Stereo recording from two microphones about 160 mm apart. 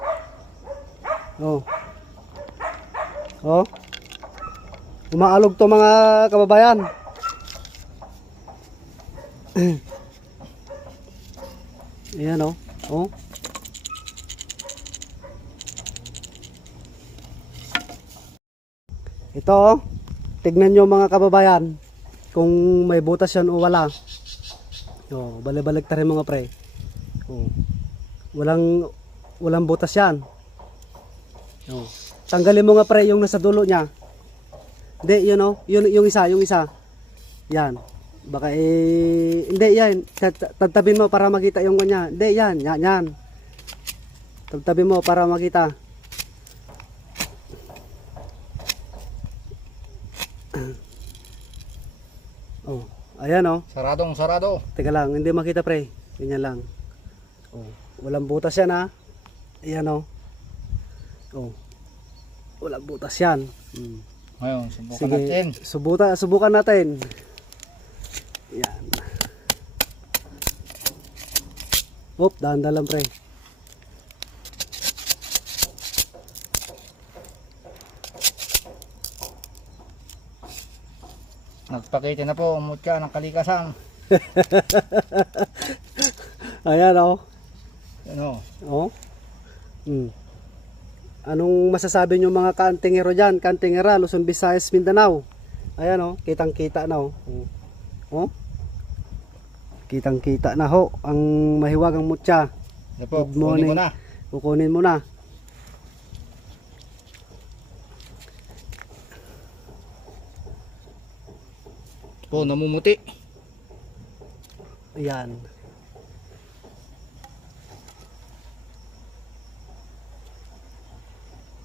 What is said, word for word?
Oh. Oh. Umaalog to mga kababayan. Ayan oh. Oh. Ito oh. Tignan nyo mga kababayan kung may butas yan o wala. Oh, balik-balik ta rin mga pre. Oh. Walang walang butas yan. Oh. Tanggalin mo nga pre yung nasa dulo niya. Hindi, yun oh. Yun, yung isa, yung isa. Yan. Baka eh, hindi yan. Tatabin mo para makita yung kanya. Hindi, yan, yan, yan. Tatabin mo para makita. Oh, ayan oh. Saradong sarado. Teka lang, hindi makita pre. Ganyan lang. Oh, walang butas yan ha. Ayan oh. Oh. Walang butas yan. Hmm. Ngayon, subukan Sige, natin. Subukan, subukan natin. Yan. Oop, dahan-dahan lang pre. Nagpakita na po, umutya ng kalikasan. Ayan o. Oh. Ano? Oh. Hmm. Anong masasabi nyo mga kantingero dyan? Kantingera, Luzon, Visayas, Mindanao. Ayan o, oh. Kitang kita na o. Oh. Oh. Kitang kita na ho. Ang mahiwagang mutya. Po, good morning. Kukunin mo na. Kukunin mo na. Po, namumuti. Ayan.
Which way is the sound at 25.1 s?
25° left (ahead or behind).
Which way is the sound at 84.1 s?
30° left (ahead or behind).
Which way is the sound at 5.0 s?
5° left (ahead or behind).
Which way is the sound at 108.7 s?
75° right (ahead or behind).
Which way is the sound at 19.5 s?
5° left (ahead or behind).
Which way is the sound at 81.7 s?
35° left (ahead or behind).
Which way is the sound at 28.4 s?
20° left (ahead or behind).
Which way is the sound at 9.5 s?
5° left (ahead or behind).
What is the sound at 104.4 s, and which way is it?
Speech, 5° left (ahead or behind).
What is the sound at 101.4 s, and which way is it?
Speech, 10° left (ahead or behind).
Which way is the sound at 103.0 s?
50° left (ahead or behind).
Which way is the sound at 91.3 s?
15° left (ahead or behind).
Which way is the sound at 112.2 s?
50° left (ahead or behind).